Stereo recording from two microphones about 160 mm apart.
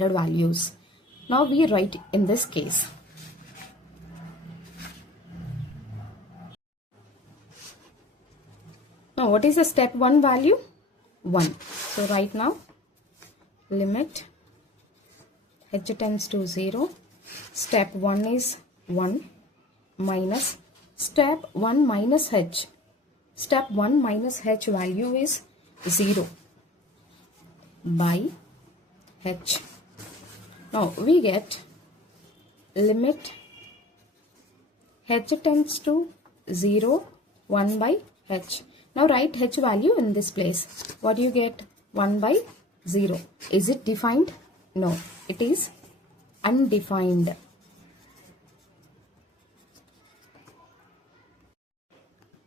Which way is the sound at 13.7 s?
45° left (ahead or behind).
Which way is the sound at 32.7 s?
40° left (ahead or behind).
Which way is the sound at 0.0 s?
30° left (ahead or behind).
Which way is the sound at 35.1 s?
35° left (ahead or behind).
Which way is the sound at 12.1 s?
40° left (ahead or behind).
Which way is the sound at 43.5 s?
25° left (ahead or behind).